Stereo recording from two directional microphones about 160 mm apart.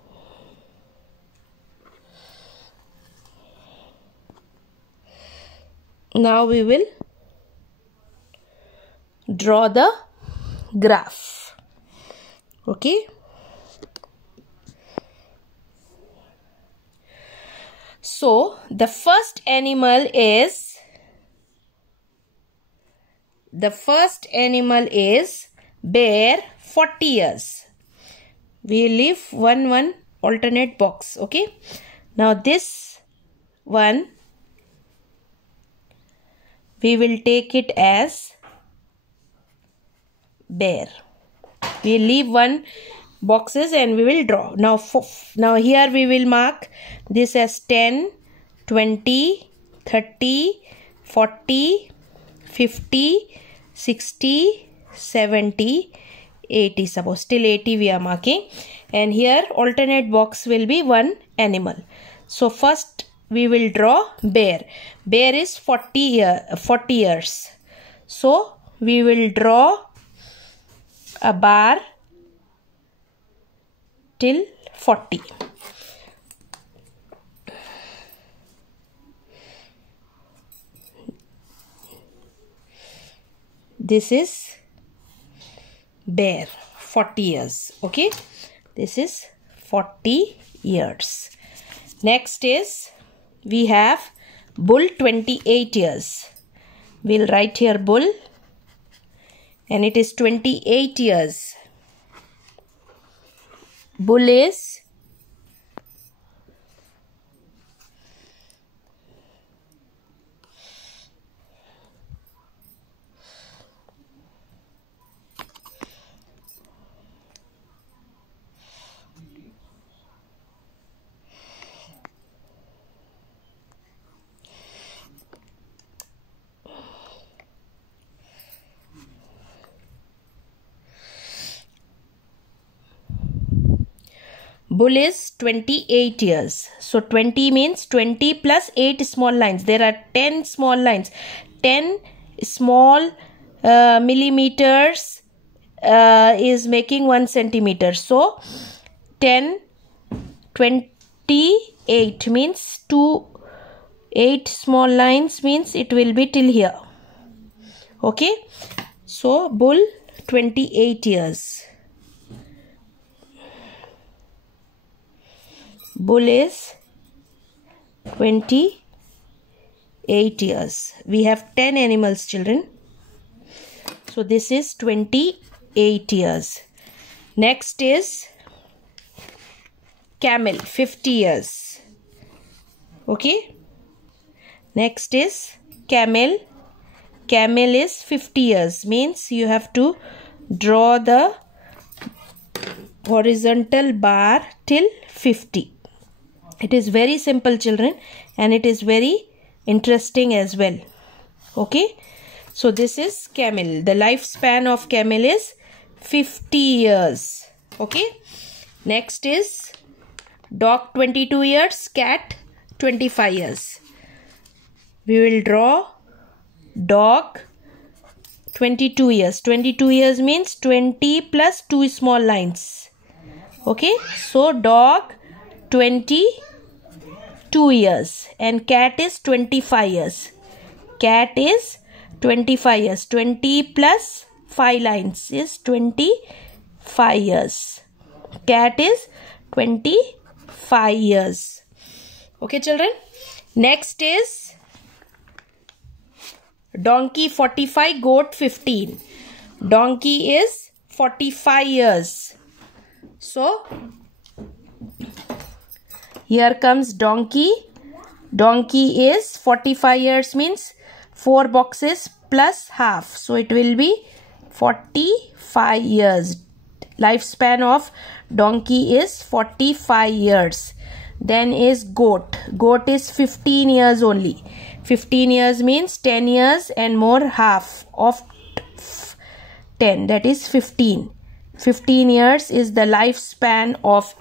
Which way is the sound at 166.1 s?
50° left (ahead or behind).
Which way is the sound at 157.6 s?
25° left (ahead or behind).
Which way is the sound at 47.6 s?
45° left (ahead or behind).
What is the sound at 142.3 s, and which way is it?
A woman's voice, 35° left (ahead or behind).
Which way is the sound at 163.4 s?
45° left (ahead or behind).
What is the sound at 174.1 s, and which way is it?
Speech, 40° left (ahead or behind).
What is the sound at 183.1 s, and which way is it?
A woman's voice, 85° left.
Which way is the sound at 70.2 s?
25° left (ahead or behind).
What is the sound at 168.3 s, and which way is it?
Speech, 45° left (ahead or behind).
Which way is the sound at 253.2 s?
50° left (ahead or behind).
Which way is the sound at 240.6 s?
35° left (ahead or behind).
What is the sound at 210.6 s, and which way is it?
Speech, 40° left (ahead or behind).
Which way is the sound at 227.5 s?
30° left (ahead or behind).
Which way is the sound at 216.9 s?
40° left (ahead or behind).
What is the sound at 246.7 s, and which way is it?
Speech, 40° left (ahead or behind).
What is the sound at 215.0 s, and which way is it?
Speech, 65° left (ahead or behind).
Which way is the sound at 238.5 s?
35° left (ahead or behind).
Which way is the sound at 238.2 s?
25° left (ahead or behind).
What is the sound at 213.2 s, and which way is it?
Speech, 55° left (ahead or behind).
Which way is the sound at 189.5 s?
40° left (ahead or behind).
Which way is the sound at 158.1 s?
35° left (ahead or behind).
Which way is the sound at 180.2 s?
40° left (ahead or behind).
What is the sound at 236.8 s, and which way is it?
A woman's voice, 35° left (ahead or behind).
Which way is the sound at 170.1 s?
45° left (ahead or behind).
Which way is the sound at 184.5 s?
55° left (ahead or behind).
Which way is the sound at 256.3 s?
20° left (ahead or behind).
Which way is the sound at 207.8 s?
45° left (ahead or behind).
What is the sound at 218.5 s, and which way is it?
Speech, 45° left (ahead or behind).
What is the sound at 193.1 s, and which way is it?
Speech, 55° left (ahead or behind).